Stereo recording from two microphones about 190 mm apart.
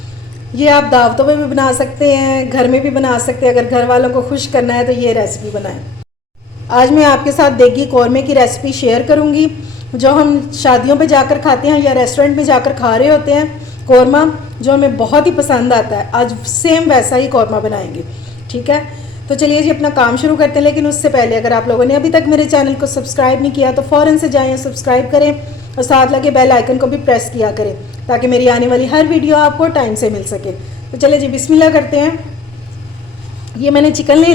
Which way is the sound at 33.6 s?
30° left (ahead or behind).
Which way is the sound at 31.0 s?
30° left (ahead or behind).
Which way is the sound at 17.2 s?
25° left (ahead or behind).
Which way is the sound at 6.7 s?
20° left (ahead or behind).